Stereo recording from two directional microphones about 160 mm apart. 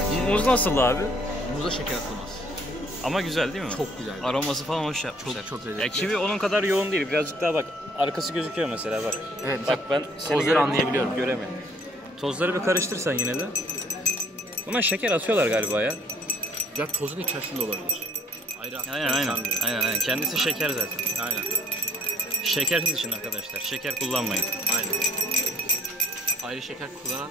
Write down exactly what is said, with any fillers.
Muz nasıl abi? Muza şeker atılmaz. Ama güzel değil mi? Çok güzel. Aroması falan hoş yapmışlar. Çok çok lezzetli. Ya kivi onun kadar yoğun değil. Birazcık daha bak. Arkası gözüküyor mesela bak. Evet. Bak ben tozları anlayabiliyorum. Göremiyorum. Tozları bir karıştırsan yine de. Buna şeker atıyorlar galiba ya. Ya tozun içerisinde olabilir. Ayrı aynen aynen. aynen aynen. Kendisi şeker zaten. Aynen. Şekersiz için arkadaşlar. Şeker kullanmayın. Aynen. Ayrı şeker kullanan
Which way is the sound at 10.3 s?
5° right (ahead or behind).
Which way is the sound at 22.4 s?
Centre (ahead or behind).